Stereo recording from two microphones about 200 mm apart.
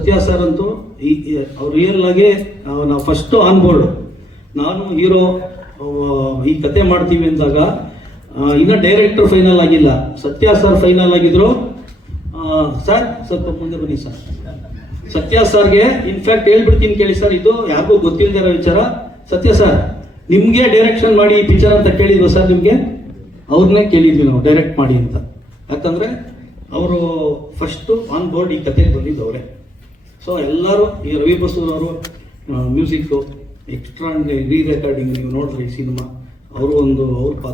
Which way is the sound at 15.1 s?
30° left (ahead or behind).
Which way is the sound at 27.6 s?
35° left (ahead or behind).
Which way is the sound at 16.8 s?
30° left (ahead or behind).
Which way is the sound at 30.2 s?
35° left (ahead or behind).